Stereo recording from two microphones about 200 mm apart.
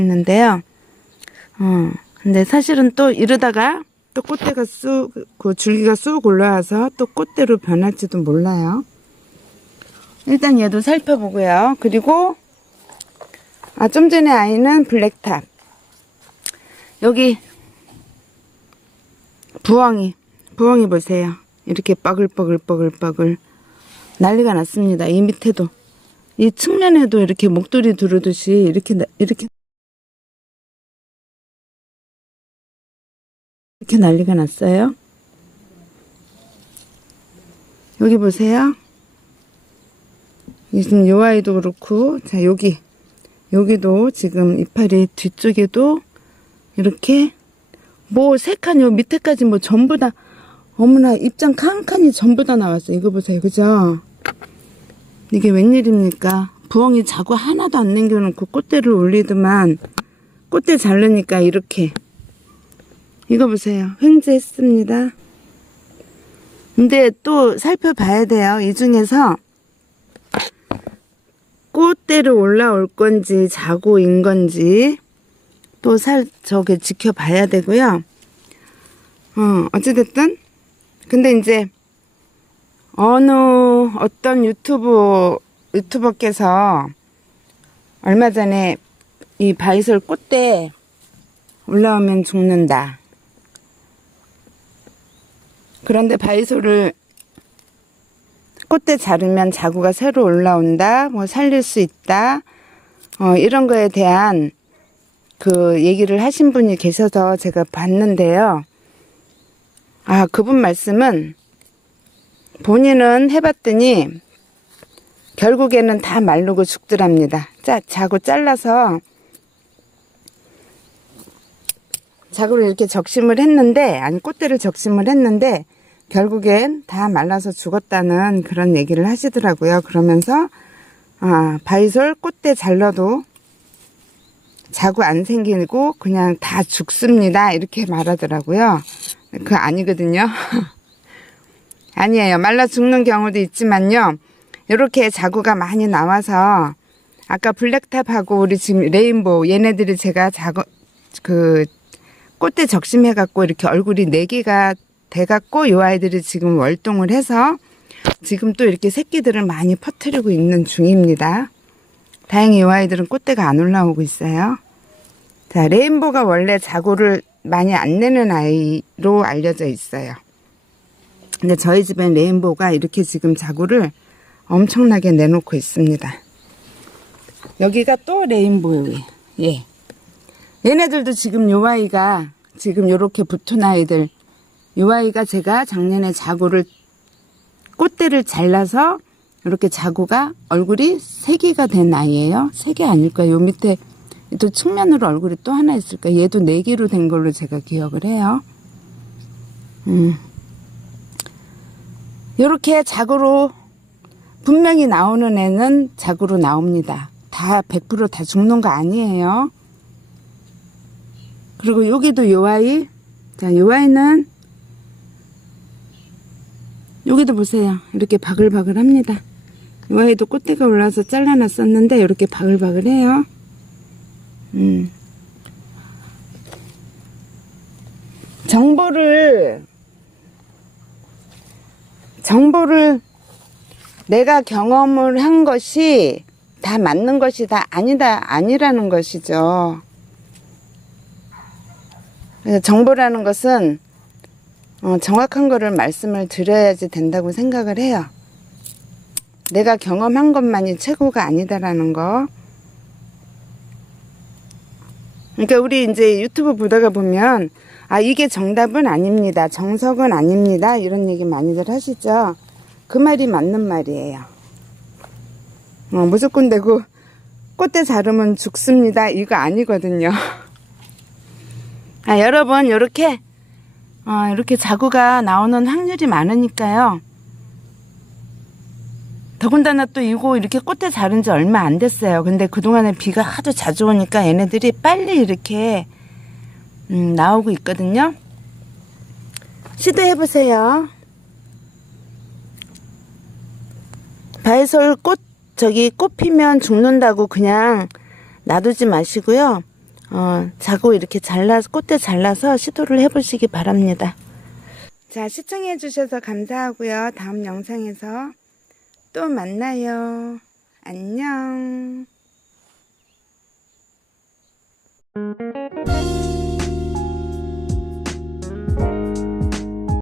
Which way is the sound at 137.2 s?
Centre (ahead or behind).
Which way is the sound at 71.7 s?
10° right (ahead or behind).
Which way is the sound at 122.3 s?
20° right (ahead or behind).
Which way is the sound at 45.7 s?
5° right (ahead or behind).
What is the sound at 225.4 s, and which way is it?
Vehicle, 25° right (ahead or behind).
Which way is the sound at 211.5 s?
25° right (ahead or behind).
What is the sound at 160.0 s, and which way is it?
Speech, 5° left (ahead or behind).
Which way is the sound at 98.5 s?
15° right (ahead or behind).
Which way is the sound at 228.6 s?
35° right (ahead or behind).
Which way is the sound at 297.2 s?
10° left (ahead or behind).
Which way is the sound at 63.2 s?
5° left (ahead or behind).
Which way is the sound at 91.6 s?
15° right (ahead or behind).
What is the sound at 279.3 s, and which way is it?
Speech, centre (ahead or behind).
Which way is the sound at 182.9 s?
20° right (ahead or behind).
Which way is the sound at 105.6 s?
Centre (ahead or behind).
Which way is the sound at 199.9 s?
15° right (ahead or behind).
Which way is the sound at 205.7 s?
20° right (ahead or behind).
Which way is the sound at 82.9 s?
5° left (ahead or behind).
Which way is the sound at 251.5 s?
5° right (ahead or behind).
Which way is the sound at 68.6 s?
15° left (ahead or behind).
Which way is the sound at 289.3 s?
5° left (ahead or behind).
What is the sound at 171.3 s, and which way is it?
Speech, 10° right (ahead or behind).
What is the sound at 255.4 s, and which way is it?
Speech, 5° right (ahead or behind).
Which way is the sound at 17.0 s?
5° left (ahead or behind).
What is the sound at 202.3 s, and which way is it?
A woman's voice, 20° right (ahead or behind).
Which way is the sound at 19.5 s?
5° right (ahead or behind).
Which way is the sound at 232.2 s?
10° right (ahead or behind).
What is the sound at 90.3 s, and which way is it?
Speech, 25° right (ahead or behind).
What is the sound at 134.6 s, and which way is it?
Speech, 15° right (ahead or behind).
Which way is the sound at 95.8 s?
40° right (ahead or behind).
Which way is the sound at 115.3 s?
10° left (ahead or behind).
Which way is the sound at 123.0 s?
5° right (ahead or behind).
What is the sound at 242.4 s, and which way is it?
Speech, centre (ahead or behind).